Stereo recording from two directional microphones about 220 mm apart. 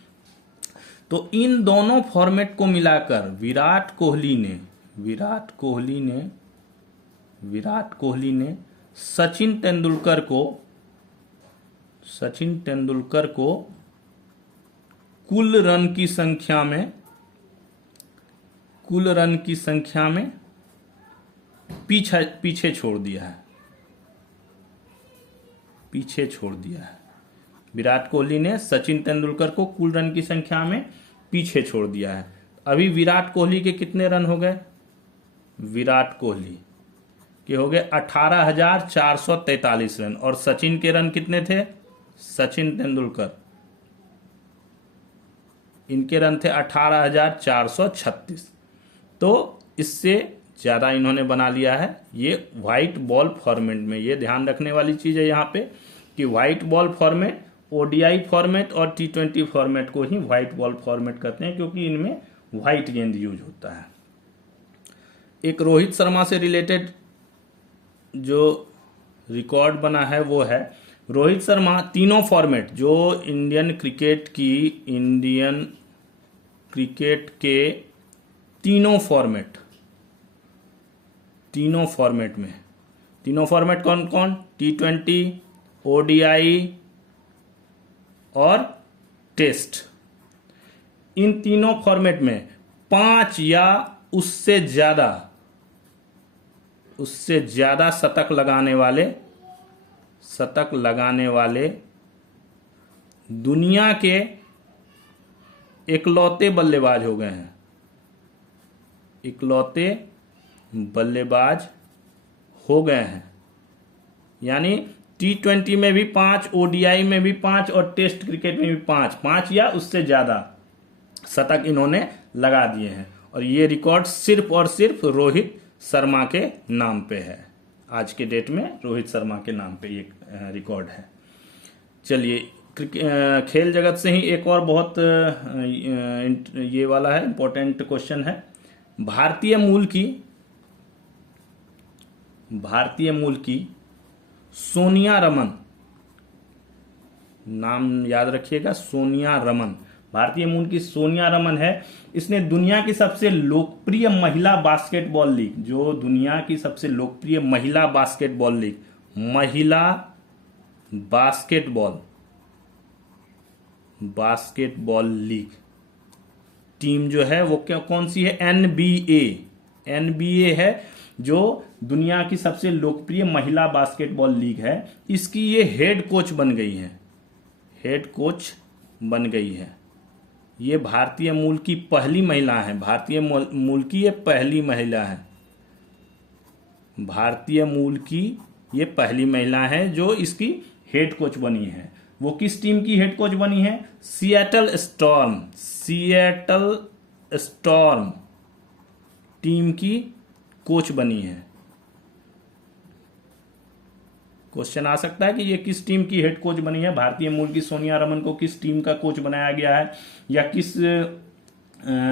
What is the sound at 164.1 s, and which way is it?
Speech, 45° left (ahead or behind).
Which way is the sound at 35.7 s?
50° left (ahead or behind).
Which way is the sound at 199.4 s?
45° left (ahead or behind).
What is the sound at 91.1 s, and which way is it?
Speech, 45° left (ahead or behind).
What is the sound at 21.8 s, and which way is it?
Speech, 50° left (ahead or behind).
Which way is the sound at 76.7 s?
45° left (ahead or behind).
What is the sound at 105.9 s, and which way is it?
Speech, 45° left (ahead or behind).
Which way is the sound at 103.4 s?
45° left (ahead or behind).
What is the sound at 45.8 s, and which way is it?
Speech, 50° left (ahead or behind).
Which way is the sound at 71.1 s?
45° left (ahead or behind).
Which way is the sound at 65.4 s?
45° left (ahead or behind).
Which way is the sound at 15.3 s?
50° left (ahead or behind).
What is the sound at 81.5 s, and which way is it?
Speech, 45° left (ahead or behind).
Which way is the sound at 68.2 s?
45° left (ahead or behind).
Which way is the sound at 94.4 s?
45° left (ahead or behind).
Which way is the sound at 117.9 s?
50° left (ahead or behind).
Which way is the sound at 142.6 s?
50° left (ahead or behind).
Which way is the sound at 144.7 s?
45° left (ahead or behind).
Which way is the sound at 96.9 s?
45° left (ahead or behind).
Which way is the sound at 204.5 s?
45° left (ahead or behind).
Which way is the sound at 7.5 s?
55° left (ahead or behind).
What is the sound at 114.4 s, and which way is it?
Speech, 45° left (ahead or behind).